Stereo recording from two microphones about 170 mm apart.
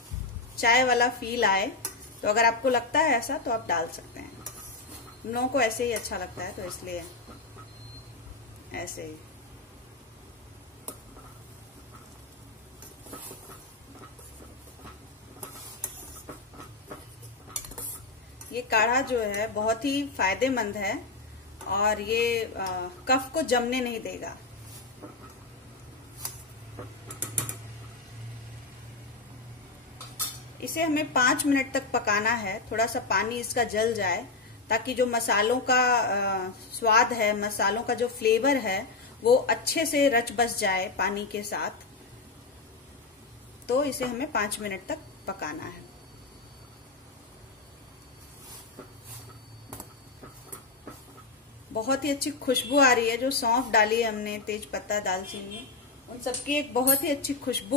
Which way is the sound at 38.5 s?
65° left (ahead or behind).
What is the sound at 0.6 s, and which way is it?
A woman's voice, 65° left (ahead or behind).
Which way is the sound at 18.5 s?
65° left (ahead or behind).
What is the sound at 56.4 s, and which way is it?
A woman's voice, 60° left (ahead or behind).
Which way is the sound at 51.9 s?
65° left (ahead or behind).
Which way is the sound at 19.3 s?
70° left (ahead or behind).